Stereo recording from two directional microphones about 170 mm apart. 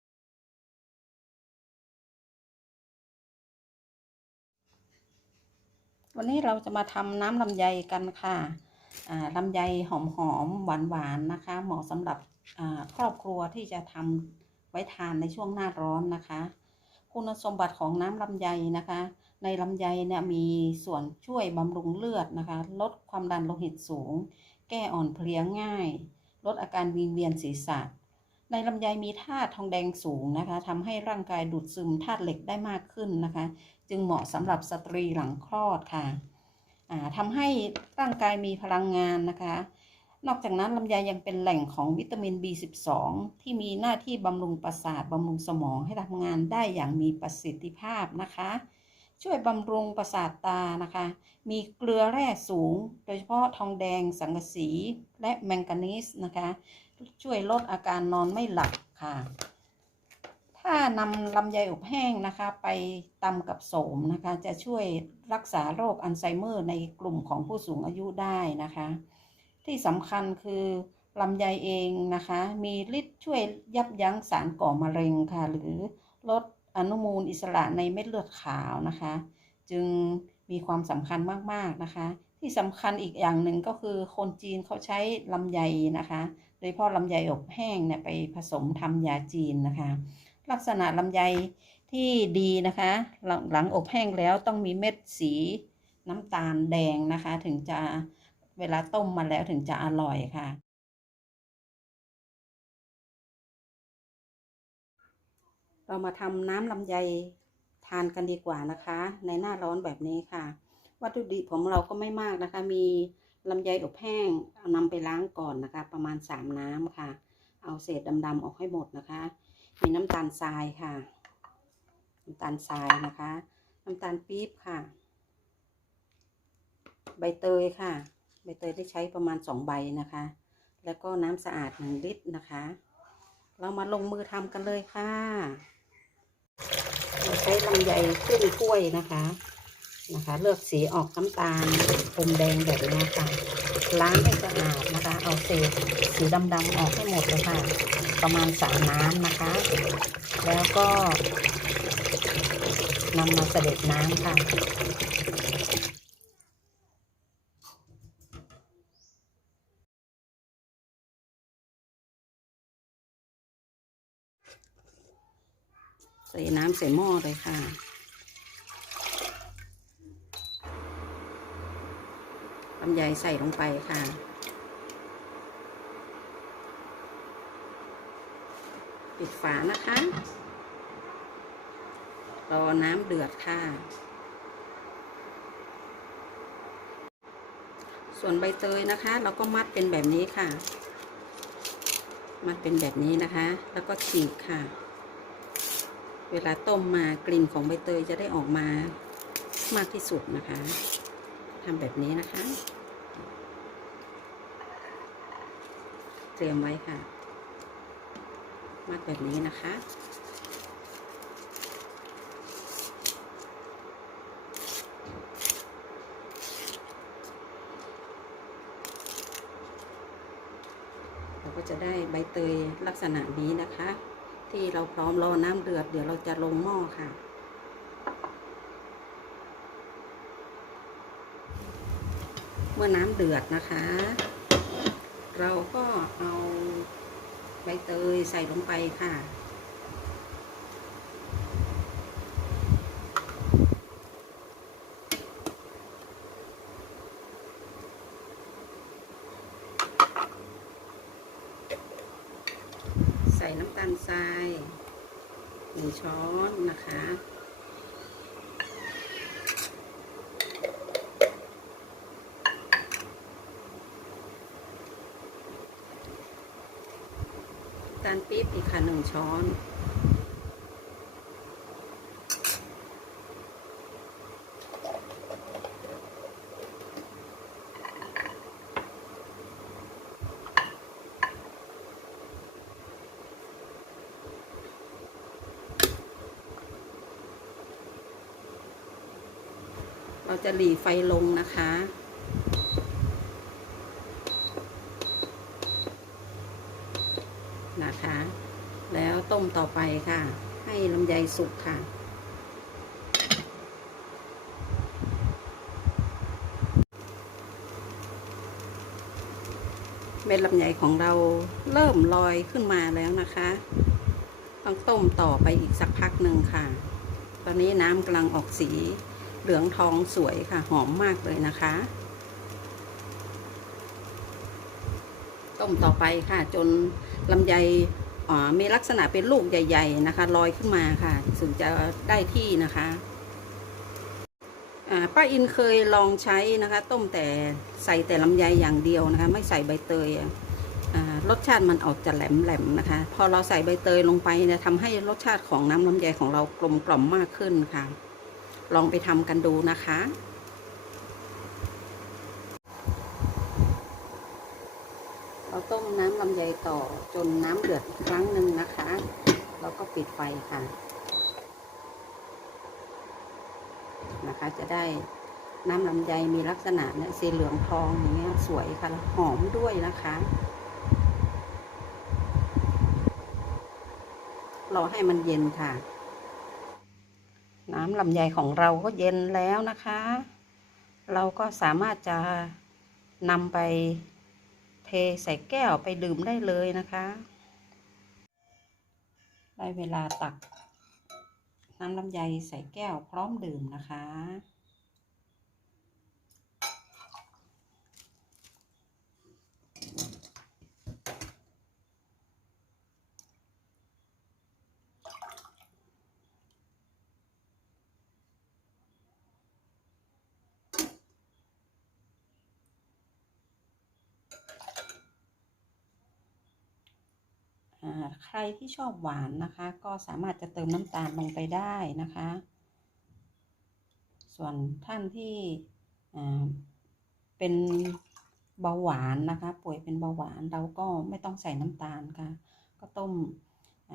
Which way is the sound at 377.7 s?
Centre (ahead or behind).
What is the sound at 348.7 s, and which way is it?
A woman's voice, 80° left.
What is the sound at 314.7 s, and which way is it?
Speech, 85° left.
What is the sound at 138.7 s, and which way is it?
Speech, 10° left (ahead or behind).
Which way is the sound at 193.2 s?
85° left.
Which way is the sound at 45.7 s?
5° right (ahead or behind).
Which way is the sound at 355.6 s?
20° left (ahead or behind).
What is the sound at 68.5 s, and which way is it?
Speech, 5° right (ahead or behind).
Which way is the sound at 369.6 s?
20° left (ahead or behind).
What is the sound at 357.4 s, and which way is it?
Speech, 20° left (ahead or behind).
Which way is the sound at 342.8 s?
75° left (ahead or behind).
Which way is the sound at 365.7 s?
20° left (ahead or behind).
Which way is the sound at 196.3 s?
80° left.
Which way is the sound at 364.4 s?
20° left (ahead or behind).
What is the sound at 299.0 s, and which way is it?
Speech, 70° left (ahead or behind).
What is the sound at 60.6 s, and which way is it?
A woman's voice, 5° right (ahead or behind).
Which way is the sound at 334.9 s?
80° left.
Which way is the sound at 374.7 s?
15° left (ahead or behind).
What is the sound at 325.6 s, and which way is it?
A woman's voice, 75° left (ahead or behind).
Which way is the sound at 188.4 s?
80° left.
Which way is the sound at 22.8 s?
5° right (ahead or behind).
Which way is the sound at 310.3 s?
80° left.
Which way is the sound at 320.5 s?
90° left.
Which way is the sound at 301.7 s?
55° left (ahead or behind).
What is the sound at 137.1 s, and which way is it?
Water, 10° left (ahead or behind).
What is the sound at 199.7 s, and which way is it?
Speech, 90° left.